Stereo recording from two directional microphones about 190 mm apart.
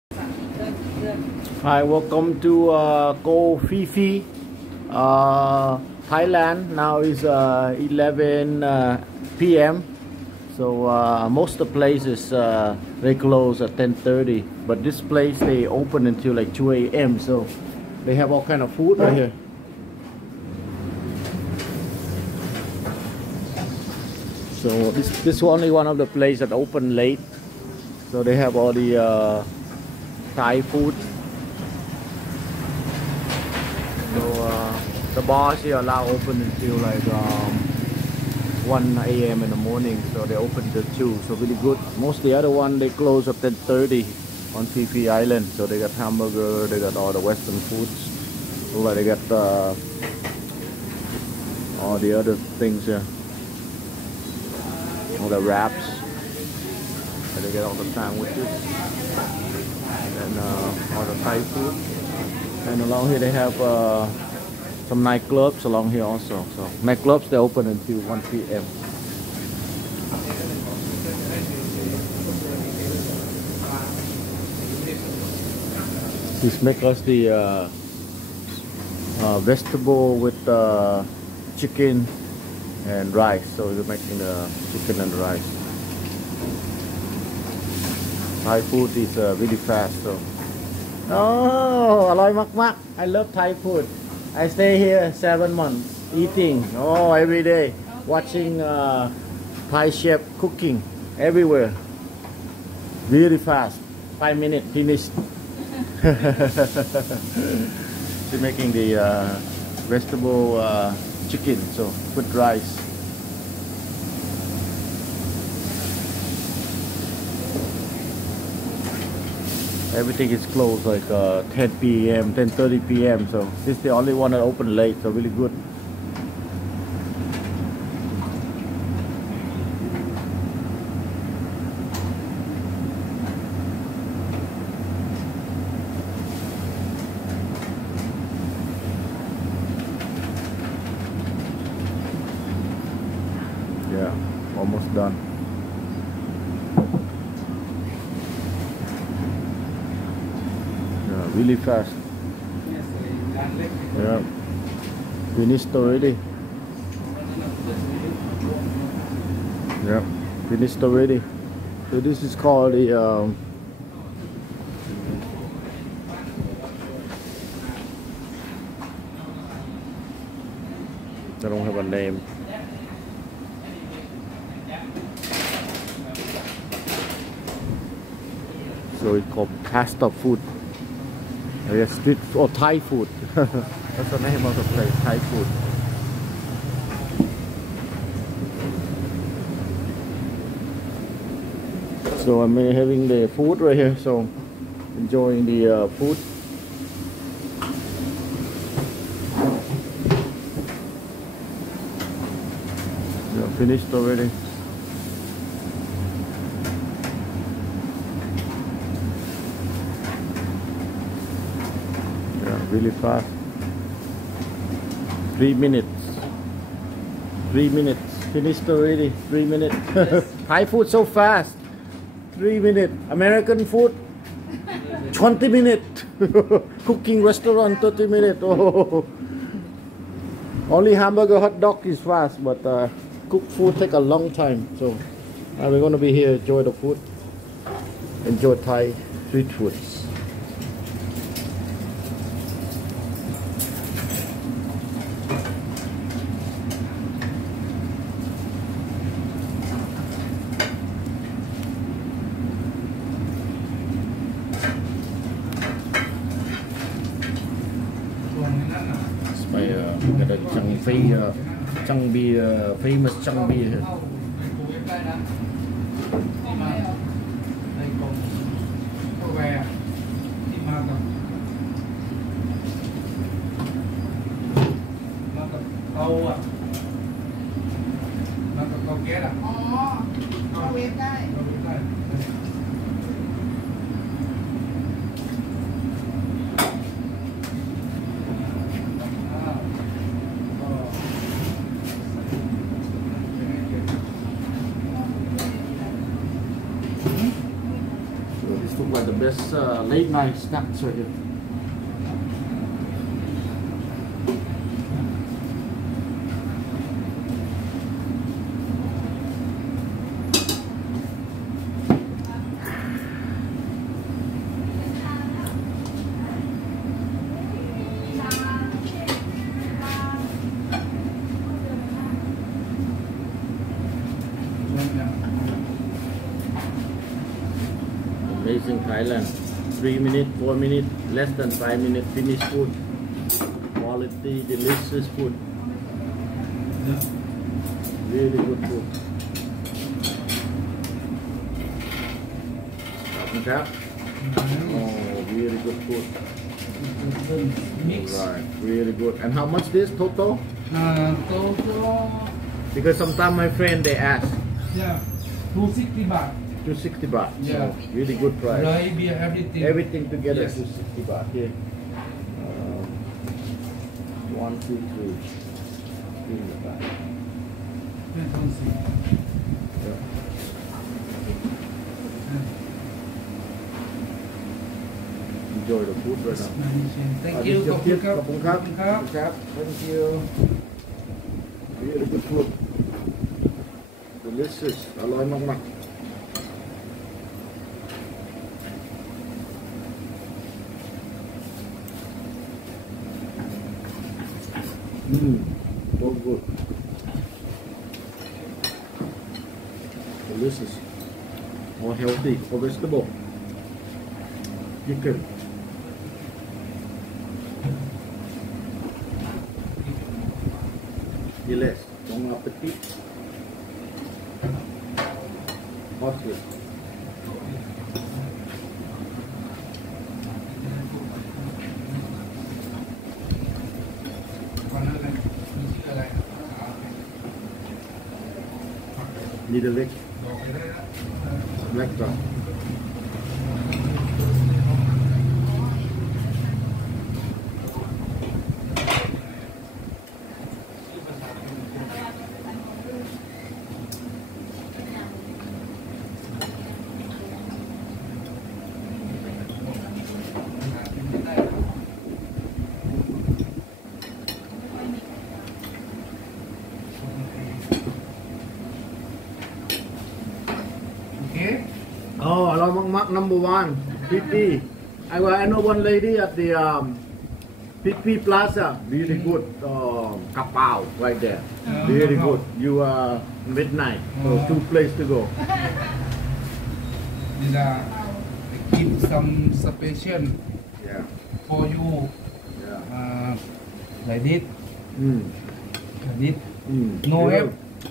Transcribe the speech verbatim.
Hi, welcome to uh, Koh Phi Phi, uh, Thailand. Now is uh, eleven p m So uh, most of the places uh, they close at ten thirty, but this place they open until like two a m So they have all kind of food right here. So this this is only one of the places that open late. So they have all the uh, Thai food. So uh, the bars here allow open until like um, one a m in the morning. So they open till two. So really good. Most of the other one they close at ten thirty on Phi Phi Island. So they got hamburger, they got all the Western foods. Like they got uh, all the other things here. All the wraps. And they get all the sandwiches. And uh, all the Thai food. And along here they have uh, some nightclubs along here also. So nightclubs they open until one p m This make us the uh, uh, vegetable with uh, chicken and rice. So we're making the chicken and rice. Thai food is uh, really fast. So oh, alloy mak mak. I love Thai food. I stay here seven months eating. Oh, every day watching uh, Thai chef cooking everywhere. Really fast. Five minutes finished. She's making the uh, vegetable uh, chicken, so with rice. Everything is closed like uh, ten p m, ten thirty p m So this is the only one that open late, so really good. Yeah, almost done. Yeah, really fast. Yeah, finished already. Yeah, finished already. So this is called the um, I don't have a name. So it's called pasta food. Yes, street or Thai food. That's the name of the place, Thai food. So I'm having the food right here. So enjoying the uh, food. Yeah, finished already. Really fast. Three minutes. Three minutes. Finished already. Three minutes. Yes. Thai food so fast. Three minutes. American food. Twenty minutes. Cooking restaurant. Thirty minutes. Oh. Only hamburger, hot dog is fast, but uh, cooked food take a long time. So uh, we're gonna be here. Enjoy the food. Enjoy Thai street food. Supaya kada chẳng phi chẳng bị famous chẳng bị câu à, nó có câu két à? Ồ, câu két đây. Câu két đây. These look like the best uh, late night snacks right here. Amazing Thailand, three minutes, four minutes, less than five minutes, finished food, quality, delicious food, really good food. Oh, really good food. Right, really good. And how much this total? Uh, total. Because sometimes my friend they ask. Yeah, two sixty baht. two sixty baht. Yeah. So really good price. Right, beer, everything. Everything together, yes. two sixty baht. Here. Uh, one, two, three. In the back. Yeah. Enjoy the food right now. Thank uh, you. Thank you. Thank you. Really good food. Delicious. Alloy mắc-mắc. Mmm, so good. Delicious. All healthy, all vegetable. Chicken. Yes, bon appetit. Hotly. Need a lick. Black dog. Oh, Alloy Mắc-Mắc number one, P P. I, I know one lady at the um, P P Plaza, really good um, kapao right there, really good. You are uh, midnight, so two places to go. These are keep some special yeah. for you, yeah. uh, like this, mm. like this. Mm. No help.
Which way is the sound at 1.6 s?
5° left (ahead or behind).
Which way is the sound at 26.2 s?
10° left (ahead or behind).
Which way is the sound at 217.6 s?
15° left (ahead or behind).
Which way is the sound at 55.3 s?
5° left (ahead or behind).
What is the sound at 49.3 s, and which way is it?
Speech, 25° left (ahead or behind).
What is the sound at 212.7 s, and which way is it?
Speech, 15° left (ahead or behind).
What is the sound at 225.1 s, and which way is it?
Speech, 15° left (ahead or behind).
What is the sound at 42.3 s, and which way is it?
Speech, 30° left (ahead or behind).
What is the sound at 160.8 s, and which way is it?
Speech, 10° left (ahead or behind).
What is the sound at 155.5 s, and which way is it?
Speech, 20° left (ahead or behind).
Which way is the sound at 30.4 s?
5° left (ahead or behind).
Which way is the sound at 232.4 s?
10° left (ahead or behind).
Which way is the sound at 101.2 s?
Centre (ahead or behind).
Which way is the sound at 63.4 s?
15° left (ahead or behind).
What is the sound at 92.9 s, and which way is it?
Speech, 30° left (ahead or behind).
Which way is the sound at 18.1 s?
40° left (ahead or behind).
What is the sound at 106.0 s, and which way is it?
Speech, 10° left (ahead or behind).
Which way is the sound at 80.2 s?
15° left (ahead or behind).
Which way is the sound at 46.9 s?
20° left (ahead or behind).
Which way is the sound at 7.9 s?
5° right (ahead or behind).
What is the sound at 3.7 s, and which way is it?
Speech, 10° right (ahead or behind).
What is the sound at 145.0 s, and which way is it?
Speech, 15° left (ahead or behind).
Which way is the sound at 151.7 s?
5° right (ahead or behind).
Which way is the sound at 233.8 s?
25° left (ahead or behind).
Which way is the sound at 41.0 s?
10° left (ahead or behind).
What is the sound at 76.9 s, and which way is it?
Speech, 40° left (ahead or behind).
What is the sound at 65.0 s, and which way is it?
Speech, 5° left (ahead or behind).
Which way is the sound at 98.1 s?
25° left (ahead or behind).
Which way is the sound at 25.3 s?
25° left (ahead or behind).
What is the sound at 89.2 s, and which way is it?
Speech, 15° left (ahead or behind).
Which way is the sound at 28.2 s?
5° left (ahead or behind).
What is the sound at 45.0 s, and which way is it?
Speech, 5° right (ahead or behind).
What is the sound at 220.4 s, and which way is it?
A man's voice, 5° left (ahead or behind).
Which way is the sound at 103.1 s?
20° left (ahead or behind).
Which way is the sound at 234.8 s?
40° left (ahead or behind).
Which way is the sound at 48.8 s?
10° left (ahead or behind).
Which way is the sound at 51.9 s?
10° left (ahead or behind).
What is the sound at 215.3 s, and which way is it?
Speech, 10° left (ahead or behind).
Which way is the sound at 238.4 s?
15° left (ahead or behind).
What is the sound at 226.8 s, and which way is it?
Speech, 25° left (ahead or behind).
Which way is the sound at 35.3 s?
Centre (ahead or behind).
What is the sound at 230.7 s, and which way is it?
Speech, 20° left (ahead or behind).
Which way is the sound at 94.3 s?
15° left (ahead or behind).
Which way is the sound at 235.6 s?
30° left (ahead or behind).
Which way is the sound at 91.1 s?
10° left (ahead or behind).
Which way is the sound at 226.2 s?
Centre (ahead or behind).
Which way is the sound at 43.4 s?
5° left (ahead or behind).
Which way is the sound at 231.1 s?
Centre (ahead or behind).